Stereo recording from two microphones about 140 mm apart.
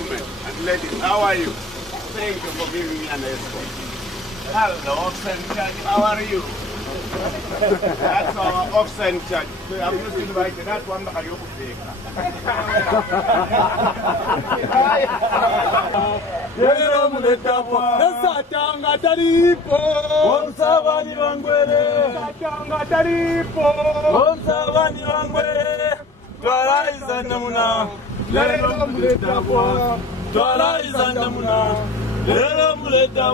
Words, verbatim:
And ladies, how are you? Thank you for giving me an escort. Hello, officer in charge. How are you? That's our officer in charge. So I'm just invited. That's one that you take. Satanga taripo, Omsavani Wangwele, Satanga taripo, Omsavani Wangwele, Twala Izandamuna, Lelo Muleta, Twala Izandamuna, Lelo Muleta.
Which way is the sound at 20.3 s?
25° left (ahead or behind).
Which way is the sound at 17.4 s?
50° left (ahead or behind).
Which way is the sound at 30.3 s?
25° left (ahead or behind).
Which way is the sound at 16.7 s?
25° left (ahead or behind).